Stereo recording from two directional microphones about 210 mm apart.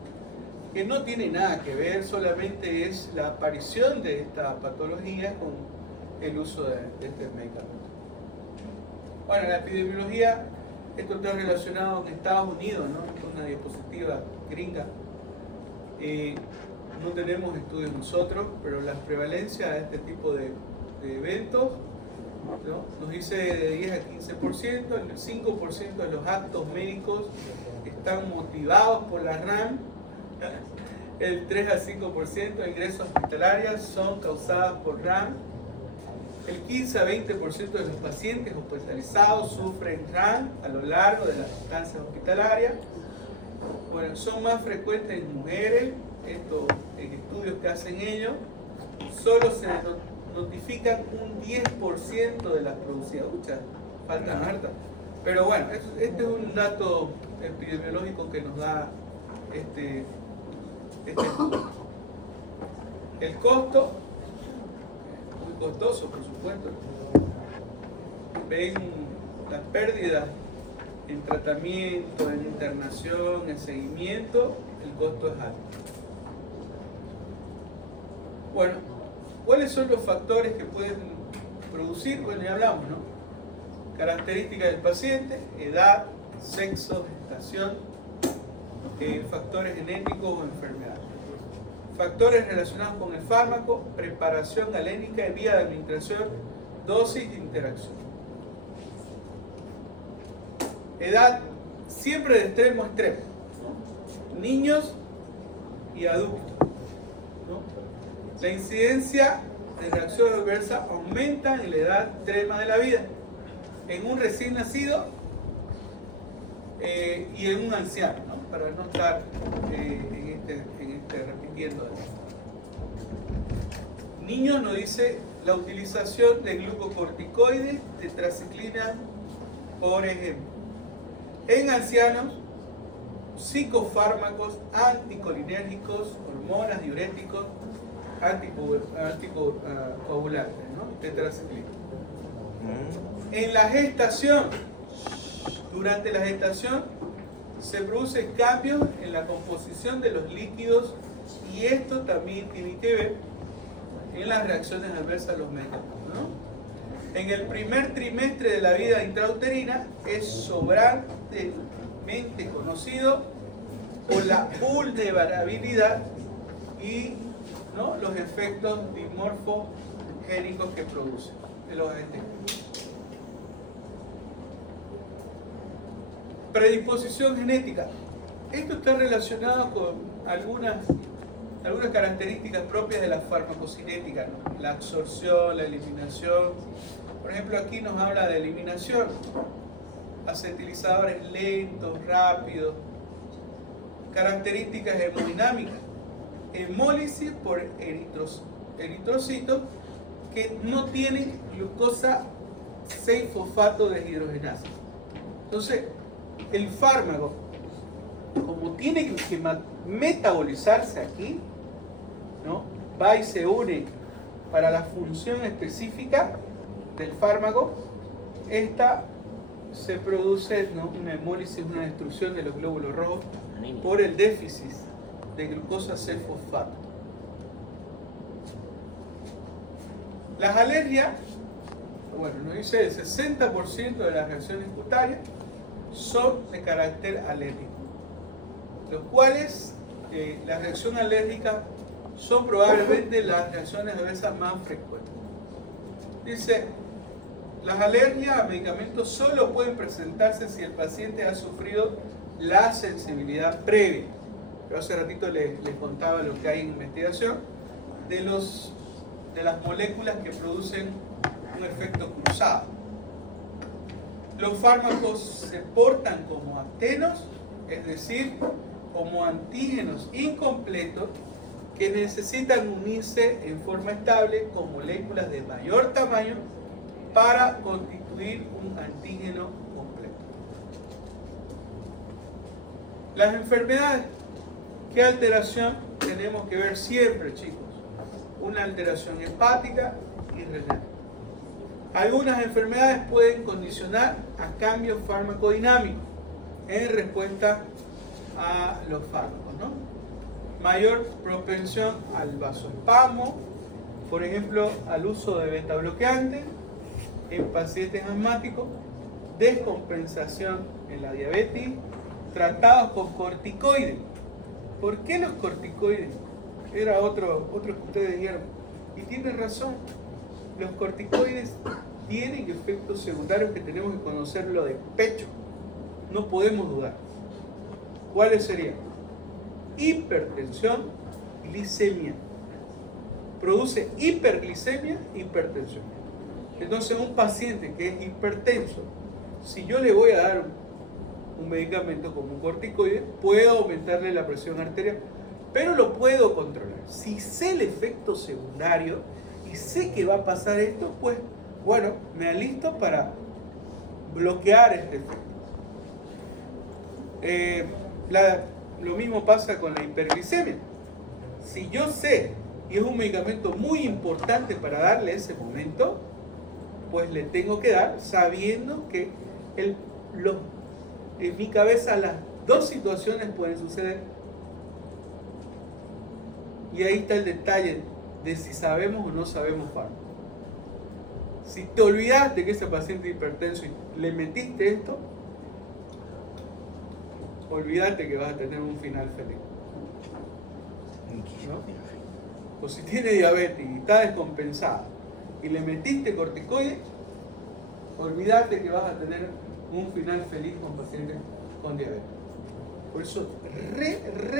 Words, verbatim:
que no tiene nada que ver, solamente es la aparición de esta patología con el uso de, de este medicamento. Bueno, la epidemiología, esto está relacionado con Estados Unidos, ¿no? Una diapositiva gringa. Eh, no tenemos estudios nosotros, pero la prevalencia de este tipo de, de eventos, ¿no? Nos dice de diez a quince por ciento, el cinco por ciento de los actos médicos están motivados por la RAM, el tres a cinco por ciento de ingresos hospitalarios son causados por RAM, el quince a veinte por ciento de los pacientes hospitalizados sufren RAM a lo largo de las estancias hospitalarias. Bueno, son más frecuentes en mujeres, esto en estudios que hacen ellos, solo se notifican un diez por ciento de las producidas. Ucha, faltan hartas. Pero bueno, este es un dato epidemiológico que nos da este, este estudio. El costo, muy costoso por supuesto. Ven las pérdidas en tratamiento, en internación, en seguimiento, el costo es alto. Bueno, ¿cuáles son los factores que pueden producir? Bueno, ya hablamos, ¿no? Características del paciente, edad, sexo, gestación, eh, factores genéticos o enfermedades. Factores relacionados con el fármaco, preparación galénica y vía de administración, dosis de interacción. Edad, siempre de extremo a extremo, ¿no? Niños y adultos, ¿no? La incidencia de reacción adversa aumenta en la edad extrema de la vida, en un recién nacido eh, y en un anciano, ¿no? Para no estar eh, en este, en este repitiendo esto. Niños nos dice la utilización de glucocorticoides, tetraciclina, por ejemplo. En ancianos, psicofármacos, anticolinérgicos, hormonas, diuréticos, anticoagulantes, ¿no? Tetraciclina. En la gestación, durante la gestación, se producen cambios en la composición de los líquidos y esto también tiene que ver en las reacciones adversas a los medicamentos, ¿no? En el primer trimestre de la vida intrauterina es sobrantemente conocido por la vulnerabilidad y, ¿no?, los efectos dimorfogénicos que producen de los agentes. Predisposición genética. Esto está relacionado con algunas, algunas características propias de la farmacocinética, ¿no? La absorción, la eliminación. Por ejemplo, aquí nos habla de eliminación. Acetilizadores lentos, rápidos. Características hemodinámicas. Hemólisis por eritrocitos que no tienen glucosa seis fosfato deshidrogenasa. Entonces, el fármaco, como tiene que metabolizarse aquí, ¿no? Va y se une para la función específica del fármaco. Esta se produce, ¿no? Una hemólisis, una destrucción de los glóbulos rojos por el déficit de glucosa seis fosfato. Las alergias, bueno, nos dice el sesenta por ciento de las reacciones cutáneas son de carácter alérgico, los cuales eh, las reacciones alérgicas son probablemente las reacciones adversas más frecuentes. Dice, las alergias a medicamentos solo pueden presentarse si el paciente ha sufrido la sensibilidad previa. Yo hace ratito les, les contaba lo que hay en investigación de, los, de las moléculas que producen un efecto cruzado. Los fármacos se portan como antenos, es decir, como antígenos incompletos que necesitan unirse en forma estable con moléculas de mayor tamaño para constituir un antígeno completo. Las enfermedades, ¿qué alteración tenemos que ver siempre, chicos? Una alteración hepática y renal. Algunas enfermedades pueden condicionar a cambios farmacodinámicos en respuesta a los fármacos, ¿no? Mayor propensión al vasoespasmo, por ejemplo, al uso de beta bloqueantes en pacientes asmáticos, descompensación en la diabetes, tratados con corticoides. ¿Por qué los corticoides? Era otro, otro que ustedes dijeron. Y tienen razón, los corticoides tienen efectos secundarios que tenemos que conocerlo de pecho. No podemos dudar. ¿Cuáles serían? Hipertensión, glicemia. Produce hiperglicemia, hipertensión. Entonces, un paciente que es hipertenso, si yo le voy a dar un, un medicamento como un corticoide, puedo aumentarle la presión arterial, pero lo puedo controlar. Si sé el efecto secundario y sé que va a pasar esto, pues, bueno, me alisto para bloquear este efecto. Eh, la, lo mismo pasa con la hiperglicemia. Si yo sé, y es un medicamento muy importante para darle ese momento, pues le tengo que dar sabiendo que el, lo, en mi cabeza las dos situaciones pueden suceder. Y ahí está el detalle de si sabemos o no sabemos fármaco. Si te olvidaste que ese paciente es hipertenso y le metiste esto, olvídate que vas a tener un final feliz. ¿No? O si tiene diabetes y está descompensado y le metiste corticoides, olvídate que vas a tener un final feliz con pacientes con diabetes. Por eso, re, re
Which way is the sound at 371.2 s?
55° right (ahead or behind).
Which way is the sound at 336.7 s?
60° right (ahead or behind).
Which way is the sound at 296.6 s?
60° right (ahead or behind).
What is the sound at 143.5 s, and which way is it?
Speech, 50° right (ahead or behind).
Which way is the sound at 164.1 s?
55° right (ahead or behind).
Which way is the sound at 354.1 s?
55° right (ahead or behind).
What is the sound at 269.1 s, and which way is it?
A man's voice, 55° right (ahead or behind).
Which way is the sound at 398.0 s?
55° right (ahead or behind).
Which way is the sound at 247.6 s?
55° right (ahead or behind).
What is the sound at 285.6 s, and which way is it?
Speech, 50° right (ahead or behind).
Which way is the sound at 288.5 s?
55° right (ahead or behind).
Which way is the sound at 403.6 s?
55° right (ahead or behind).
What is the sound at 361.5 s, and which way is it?
Speech, 60° right (ahead or behind).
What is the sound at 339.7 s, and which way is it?
A woman's voice, 55° right (ahead or behind).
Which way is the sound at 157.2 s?
55° right (ahead or behind).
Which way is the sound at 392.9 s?
55° right (ahead or behind).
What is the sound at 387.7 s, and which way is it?
A man's voice, 55° right (ahead or behind).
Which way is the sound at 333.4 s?
55° right (ahead or behind).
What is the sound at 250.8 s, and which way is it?
A man's voice, 55° right (ahead or behind).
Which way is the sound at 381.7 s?
55° right (ahead or behind).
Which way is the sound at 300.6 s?
55° right (ahead or behind).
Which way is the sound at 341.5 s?
55° right (ahead or behind).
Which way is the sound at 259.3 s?
55° right (ahead or behind).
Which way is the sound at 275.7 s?
55° right (ahead or behind).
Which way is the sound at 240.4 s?
55° right (ahead or behind).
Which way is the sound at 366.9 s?
55° right (ahead or behind).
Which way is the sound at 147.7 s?
55° right (ahead or behind).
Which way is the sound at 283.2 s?
55° right (ahead or behind).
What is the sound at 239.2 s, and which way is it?
A man's voice, 55° right (ahead or behind).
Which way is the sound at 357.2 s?
55° right (ahead or behind).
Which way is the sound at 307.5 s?
55° right (ahead or behind).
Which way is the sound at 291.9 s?
55° right (ahead or behind).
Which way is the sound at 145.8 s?
55° right (ahead or behind).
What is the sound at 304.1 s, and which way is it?
A man's voice, 55° right (ahead or behind).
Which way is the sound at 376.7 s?
55° right (ahead or behind).